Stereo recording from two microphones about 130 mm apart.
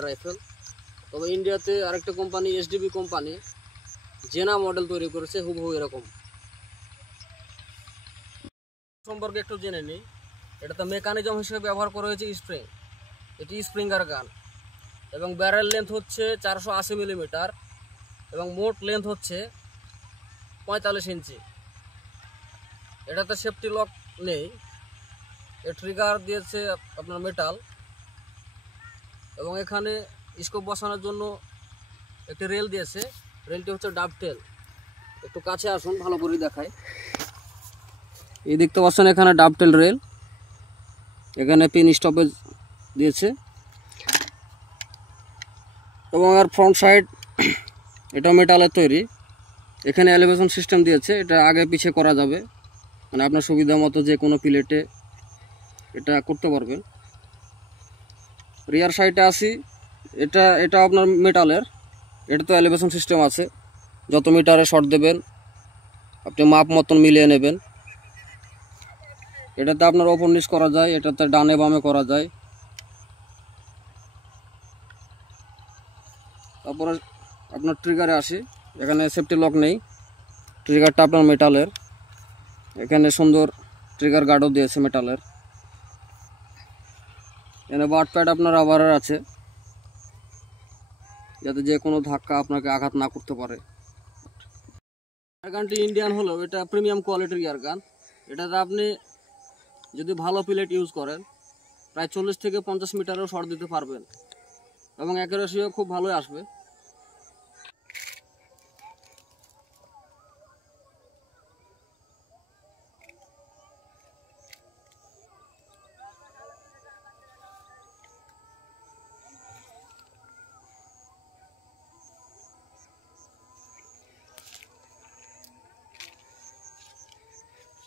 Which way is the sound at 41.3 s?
50° right (ahead or behind).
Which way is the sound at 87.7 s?
45° right (ahead or behind).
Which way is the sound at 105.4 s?
50° right (ahead or behind).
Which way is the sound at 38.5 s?
50° right (ahead or behind).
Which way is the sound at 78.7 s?
40° right (ahead or behind).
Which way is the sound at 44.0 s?
5° right (ahead or behind).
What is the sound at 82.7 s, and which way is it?
Speech, 65° right (ahead or behind).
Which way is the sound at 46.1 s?
50° right (ahead or behind).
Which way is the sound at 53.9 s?
90° right.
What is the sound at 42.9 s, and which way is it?
Speech, 45° right (ahead or behind).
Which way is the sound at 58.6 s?
50° right (ahead or behind).